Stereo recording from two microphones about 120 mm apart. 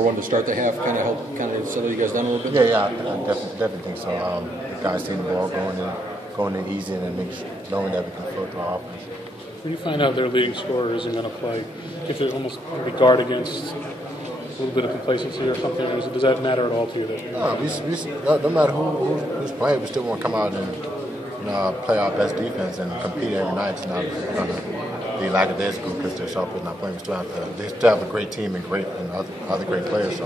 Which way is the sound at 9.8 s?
45° left (ahead or behind).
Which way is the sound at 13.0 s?
40° left (ahead or behind).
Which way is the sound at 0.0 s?
90° right.